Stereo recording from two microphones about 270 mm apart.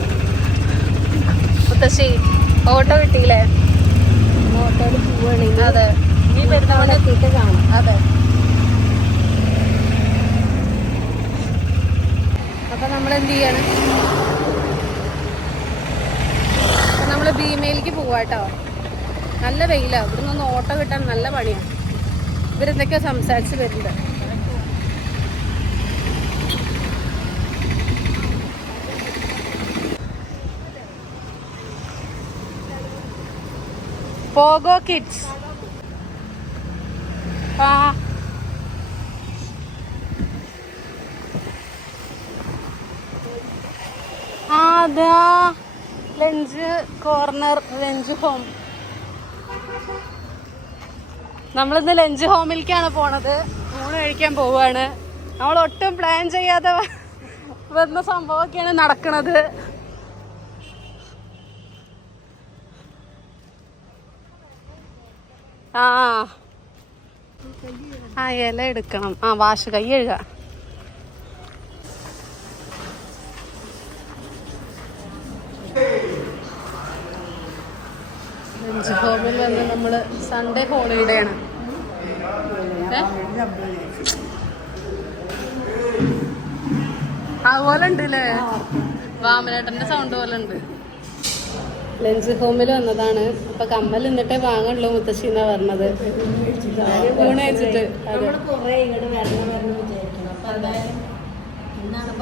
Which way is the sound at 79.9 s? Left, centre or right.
Centre.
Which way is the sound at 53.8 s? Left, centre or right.
Centre.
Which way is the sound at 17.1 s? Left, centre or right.
Centre.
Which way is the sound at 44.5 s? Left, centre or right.
Centre.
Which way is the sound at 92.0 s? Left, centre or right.
Centre.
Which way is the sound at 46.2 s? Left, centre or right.
Centre.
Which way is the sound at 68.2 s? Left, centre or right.
Centre.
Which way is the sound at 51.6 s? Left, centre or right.
Centre.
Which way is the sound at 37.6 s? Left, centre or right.
Centre.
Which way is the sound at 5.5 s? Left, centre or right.
Centre.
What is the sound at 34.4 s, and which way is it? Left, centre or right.
Speech, centre.